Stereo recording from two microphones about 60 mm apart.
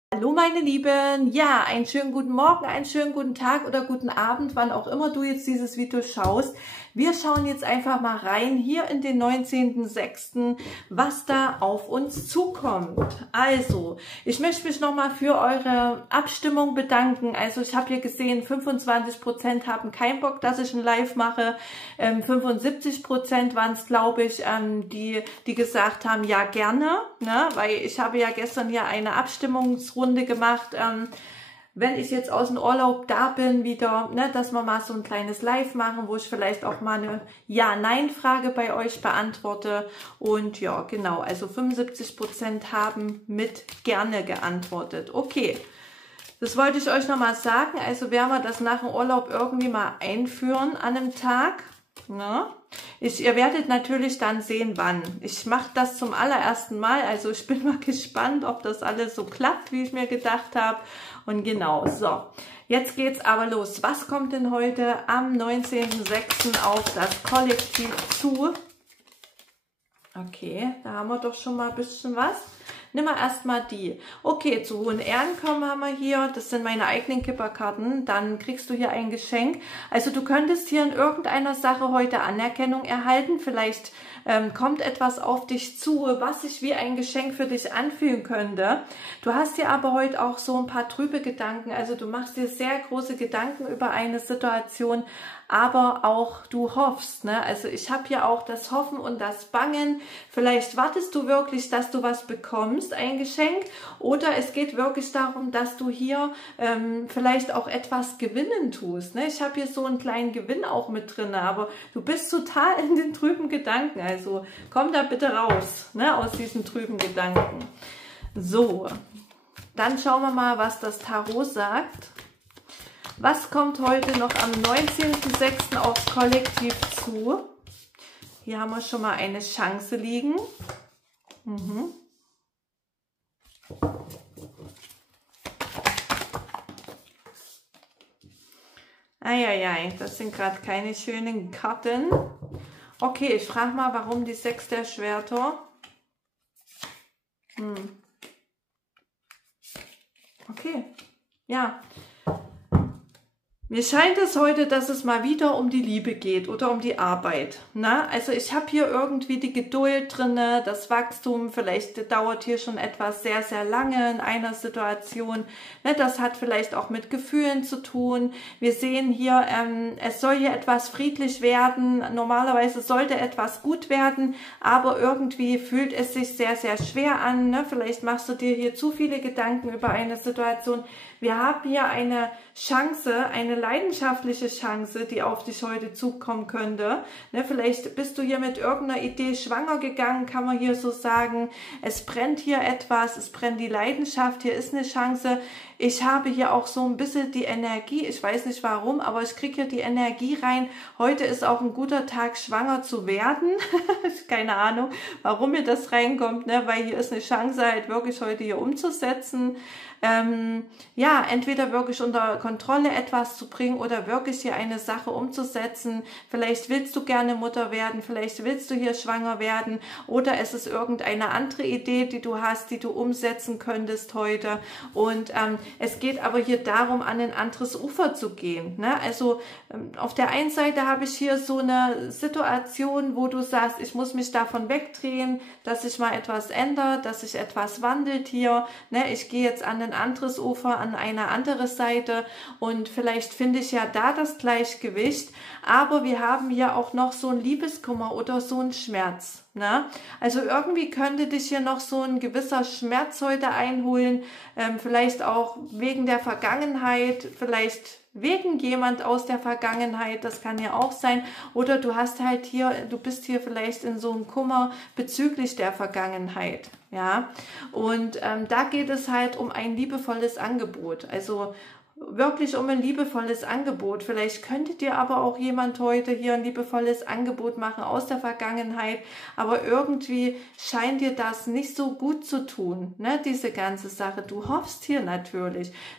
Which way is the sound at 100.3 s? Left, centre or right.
Centre.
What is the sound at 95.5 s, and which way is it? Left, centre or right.
Speech, right.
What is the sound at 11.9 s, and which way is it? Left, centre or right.
Speech, left.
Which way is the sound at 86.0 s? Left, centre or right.
Left.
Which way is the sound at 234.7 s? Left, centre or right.
Right.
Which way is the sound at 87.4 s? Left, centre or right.
Right.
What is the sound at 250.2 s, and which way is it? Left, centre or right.
Speech, centre.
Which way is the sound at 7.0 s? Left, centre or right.
Left.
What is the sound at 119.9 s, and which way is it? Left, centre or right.
A woman's voice, right.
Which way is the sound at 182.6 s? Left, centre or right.
Centre.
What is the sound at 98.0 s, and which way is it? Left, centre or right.
A woman's voice, centre.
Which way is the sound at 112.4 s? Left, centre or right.
Left.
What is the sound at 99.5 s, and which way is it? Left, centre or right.
Speech, centre.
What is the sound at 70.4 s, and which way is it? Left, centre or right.
Speech, left.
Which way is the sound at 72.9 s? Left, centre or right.
Centre.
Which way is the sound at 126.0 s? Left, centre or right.
Centre.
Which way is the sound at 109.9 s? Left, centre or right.
Left.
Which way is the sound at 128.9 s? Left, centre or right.
Centre.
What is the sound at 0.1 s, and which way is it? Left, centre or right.
Speech, centre.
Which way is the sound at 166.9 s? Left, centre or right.
Centre.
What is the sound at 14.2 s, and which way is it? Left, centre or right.
Speech, centre.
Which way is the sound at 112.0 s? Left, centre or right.
Left.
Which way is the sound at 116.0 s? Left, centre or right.
Left.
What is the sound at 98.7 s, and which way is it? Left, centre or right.
A woman's voice, left.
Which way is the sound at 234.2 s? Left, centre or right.
Centre.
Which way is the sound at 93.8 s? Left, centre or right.
Right.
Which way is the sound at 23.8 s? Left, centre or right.
Left.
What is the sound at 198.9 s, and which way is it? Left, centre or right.
Speech, centre.